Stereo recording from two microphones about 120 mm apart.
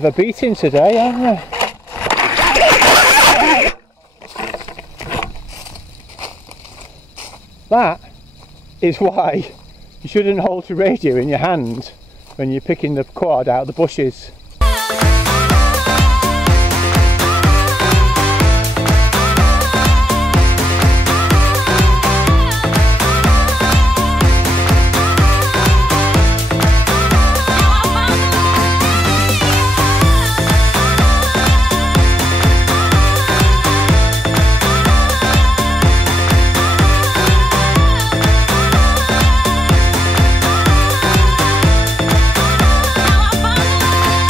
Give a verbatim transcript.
They're beating today, aren't they? That is why you shouldn't hold your radio in your hand when you're picking the quad out of the bushes.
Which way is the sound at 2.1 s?
35° right (ahead or behind).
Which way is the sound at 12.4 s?
35° left (ahead or behind).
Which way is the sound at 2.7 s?
35° right (ahead or behind).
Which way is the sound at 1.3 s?
25° left (ahead or behind).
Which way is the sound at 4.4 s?
45° left (ahead or behind).